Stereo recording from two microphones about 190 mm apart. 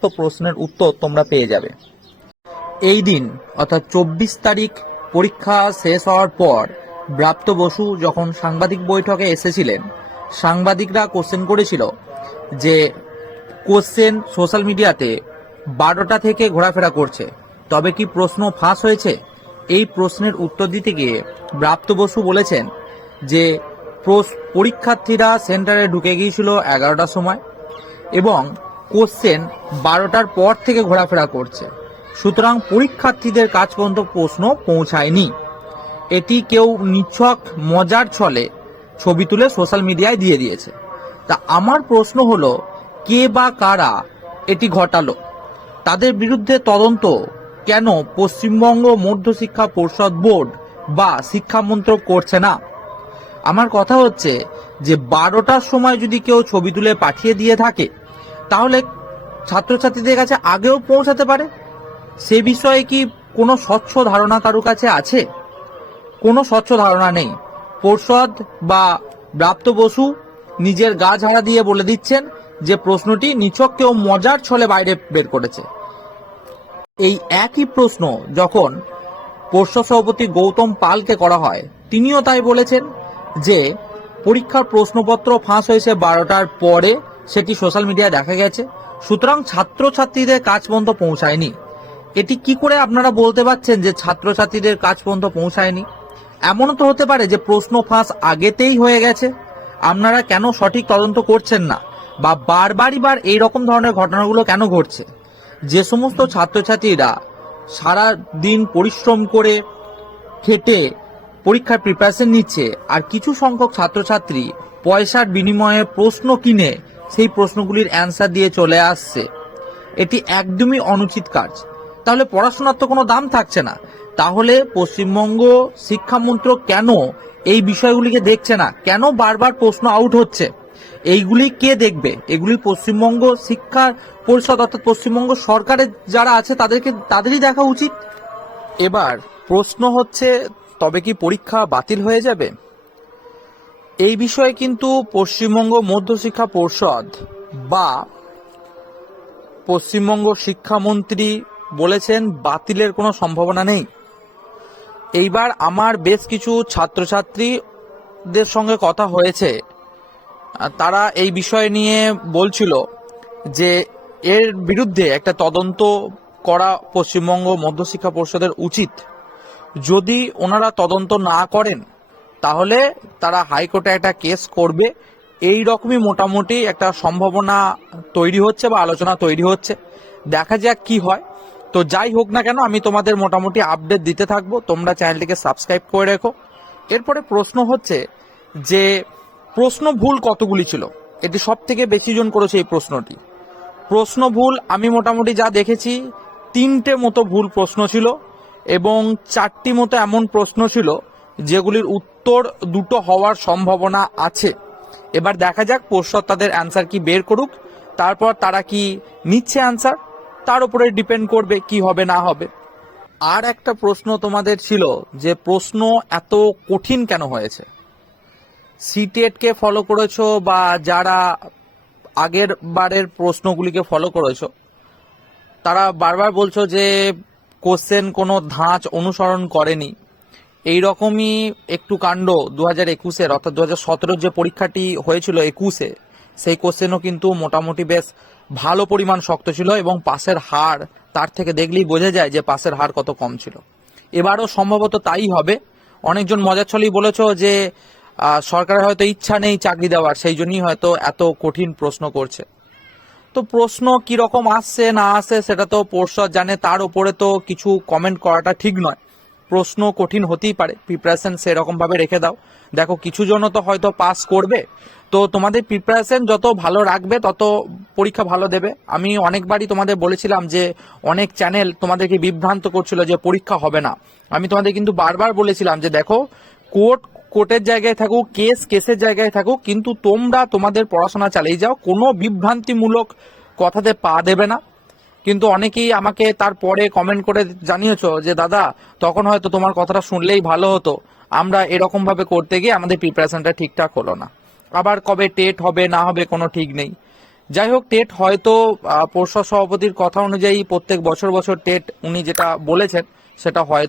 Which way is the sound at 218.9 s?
10° left (ahead or behind).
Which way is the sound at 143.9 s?
10° left (ahead or behind).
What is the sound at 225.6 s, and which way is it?
A man's voice, 5° left (ahead or behind).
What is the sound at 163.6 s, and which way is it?
Speech, 10° left (ahead or behind).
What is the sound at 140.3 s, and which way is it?
Speech, 10° left (ahead or behind).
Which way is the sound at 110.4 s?
20° left (ahead or behind).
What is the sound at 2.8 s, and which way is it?
A man's voice, 20° left (ahead or behind).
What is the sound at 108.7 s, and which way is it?
A man's voice, 15° left (ahead or behind).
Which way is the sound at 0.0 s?
15° left (ahead or behind).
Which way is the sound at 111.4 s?
15° left (ahead or behind).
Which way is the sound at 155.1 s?
10° left (ahead or behind).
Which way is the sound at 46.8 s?
15° left (ahead or behind).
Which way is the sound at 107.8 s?
20° left (ahead or behind).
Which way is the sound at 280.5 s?
Centre (ahead or behind).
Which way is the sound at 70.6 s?
15° left (ahead or behind).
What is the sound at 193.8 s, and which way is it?
A man's voice, centre (ahead or behind).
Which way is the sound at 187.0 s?
10° left (ahead or behind).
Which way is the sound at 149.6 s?
10° left (ahead or behind).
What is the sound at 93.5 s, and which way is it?
A man's voice, 15° left (ahead or behind).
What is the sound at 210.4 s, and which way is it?
Speech, 5° left (ahead or behind).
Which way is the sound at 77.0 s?
20° left (ahead or behind).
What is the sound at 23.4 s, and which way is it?
A man's voice, 20° left (ahead or behind).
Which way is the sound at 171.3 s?
10° left (ahead or behind).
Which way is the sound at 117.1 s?
15° left (ahead or behind).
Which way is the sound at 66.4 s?
15° left (ahead or behind).